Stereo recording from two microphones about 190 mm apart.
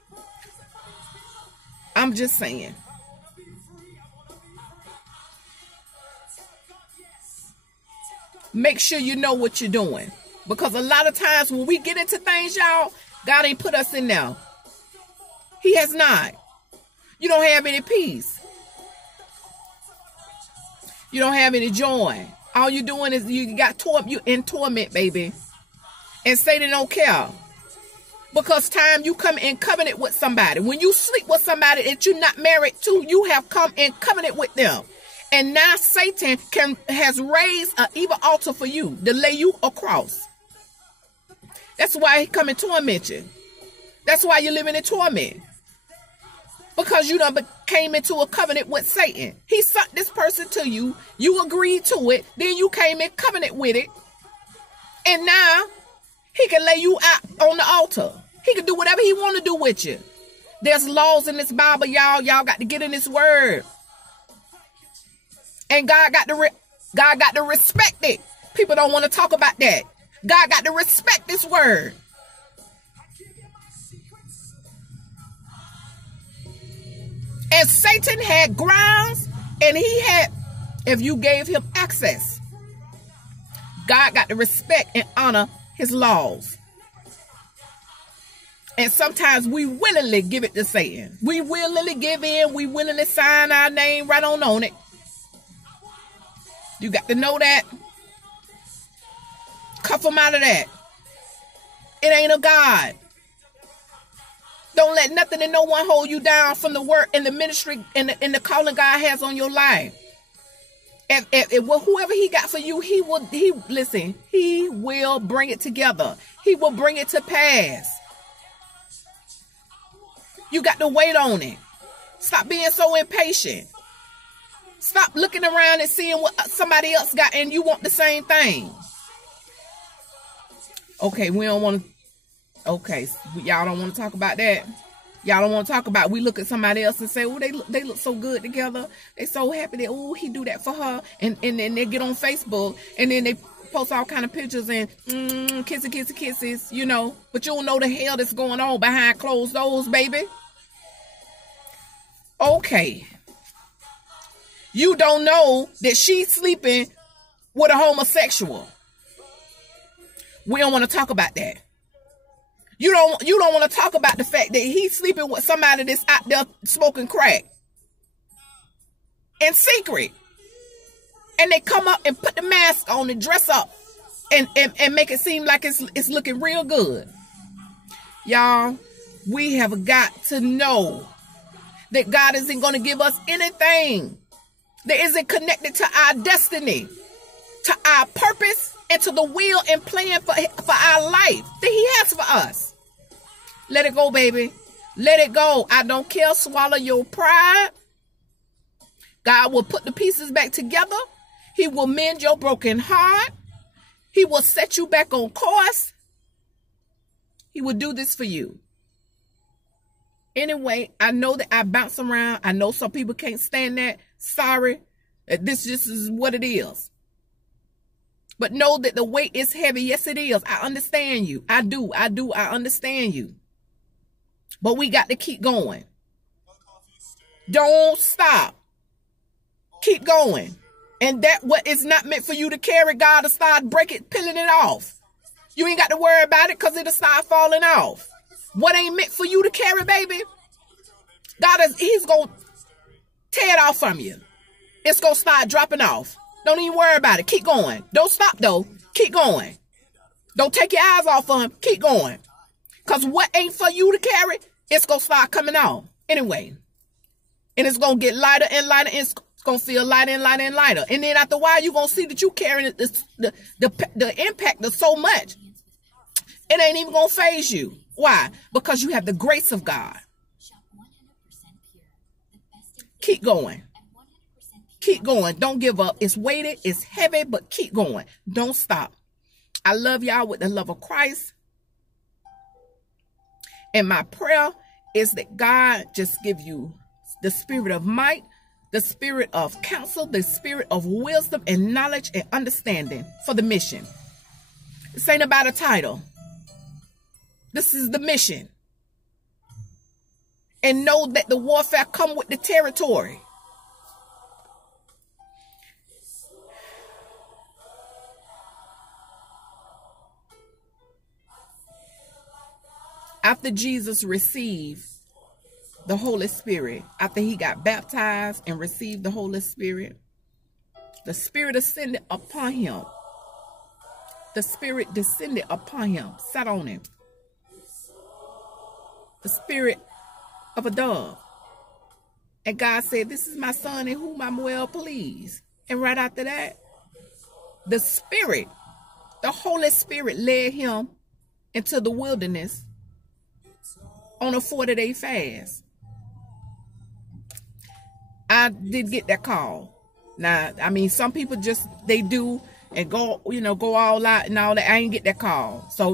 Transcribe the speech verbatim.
I'm just saying. Make sure you know what you're doing. Because a lot of times when we get into things, y'all, God ain't put us in there. He has not. You don't have any peace. You don't have any joy. All you're doing is you got tor- you in torment, baby. And Satan don't care. Because time you come in covenant with somebody. When you sleep with somebody that you're not married to, you have come in covenant with them. And now Satan can has raised an evil altar for you to lay you across. That's why he come and torment you. That's why you're living in torment. Because you done came into a covenant with Satan. He sent this person to you. You agreed to it. Then you came in covenant with it. And now he can lay you out on the altar. He can do whatever he want to do with you. There's laws in this Bible, y'all. Y'all got to get in this word. And God got to re God got to respect it. People don't want to talk about that. God got to respect this word. And Satan had grounds, and he had, if you gave him access, God got to respect and honor his laws. And sometimes we willingly give it to Satan. We willingly give in. We willingly sign our name right on on it. You got to know that. Cuff them out of that. It ain't a God. Don't let nothing and no one hold you down from the work and the ministry and the, and the calling God has on your life. If, if, if well, whoever he got for you, he will, he, listen, he will bring it together. He will bring it to pass. You got to wait on it. Stop being so impatient. Stop looking around and seeing what somebody else got and you want the same thing. Okay, we don't want to. Okay, y'all don't want to talk about that. Y'all don't want to talk about. We look at somebody else and say, "Oh, they look, they look so good together. They so happy that oh, he do that for her." And and then they get on Facebook and then they post all kind of pictures and mm, kissy, kissy, kisses, you know. But you don't know the hell that's going on behind closed doors, baby. Okay. You don't know that she's sleeping with a homosexual. We don't want to talk about that. You don't, you don't want to talk about the fact that he's sleeping with somebody that's out there smoking crack in secret. And they come up and put the mask on and dress up and, and, and make it seem like it's, it's looking real good. Y'all, we have got to know that God isn't going to give us anything that isn't connected to our destiny, to our purpose, and to the will and plan for, for our life that he has for us. Let it go, baby. Let it go. I don't care. Swallow your pride. God will put the pieces back together. He will mend your broken heart. He will set you back on course. He will do this for you. Anyway, I know that I bounce around. I know some people can't stand that. Sorry. This just is what it is. But know that the weight is heavy. Yes, it is. I understand you. I do. I do. I understand you. But we got to keep going. Don't stop. Keep going. And that what is not meant for you to carry, God will start breaking, peeling it off. You ain't got to worry about it because it'll start falling off. What ain't meant for you to carry, baby, God is, he's going to tear it off from you. It's going to start dropping off. Don't even worry about it. Keep going. Don't stop, though. Keep going. Don't take your eyes off of him. Keep going. Because what ain't for you to carry, it's going to start coming out. Anyway. And it's going to get lighter and lighter. And it's going to feel lighter and lighter and lighter. And then after a while, you're going to see that you carrying the, the, the, the impact of so much. It ain't even going to faze you. Why? Because you have the grace of God. Keep going. Keep going. Don't give up. It's weighted. It's heavy, but keep going. Don't stop. I love y'all with the love of Christ. And my prayer is that God just give you the spirit of might, the spirit of counsel, the spirit of wisdom and knowledge and understanding for the mission. This ain't about a title. This is the mission. And know that the warfare come with the territory. After Jesus received the Holy Spirit, after he got baptized and received the Holy Spirit, the Spirit ascended upon him. The Spirit descended upon him, sat on him. The spirit of a dove. And God said, this is my son in whom I'm well pleased. And right after that, the Spirit, the Holy Spirit led him into the wilderness on a forty day fast. I did get that call. Now, I mean, some people just, they do and go, you know, go all out and all that. I ain't get that call. So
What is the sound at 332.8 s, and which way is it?
A woman's voice, centre (ahead or behind).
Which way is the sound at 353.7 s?
55° left (ahead or behind).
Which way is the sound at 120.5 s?
Centre (ahead or behind).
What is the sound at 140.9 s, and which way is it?
Speech, 55° left (ahead or behind).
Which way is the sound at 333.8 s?
55° left (ahead or behind).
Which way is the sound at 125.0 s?
Centre (ahead or behind).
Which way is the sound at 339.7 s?
55° left (ahead or behind).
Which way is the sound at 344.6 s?
55° left (ahead or behind).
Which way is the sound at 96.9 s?
Centre (ahead or behind).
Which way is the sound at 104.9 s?
Centre (ahead or behind).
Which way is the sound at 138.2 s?
55° left (ahead or behind).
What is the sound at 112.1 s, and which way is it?
Speech, centre (ahead or behind).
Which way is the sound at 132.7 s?
5° right (ahead or behind).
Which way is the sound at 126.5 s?
55° left (ahead or behind).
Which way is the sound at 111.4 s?
60° left (ahead or behind).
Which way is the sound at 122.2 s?
Centre (ahead or behind).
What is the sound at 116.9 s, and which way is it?
Speech, centre (ahead or behind).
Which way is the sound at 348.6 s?
55° left (ahead or behind).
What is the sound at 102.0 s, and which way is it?
Speech, centre (ahead or behind).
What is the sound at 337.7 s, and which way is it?
A woman's voice, centre (ahead or behind).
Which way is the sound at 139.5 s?
Centre (ahead or behind).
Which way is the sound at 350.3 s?
55° left (ahead or behind).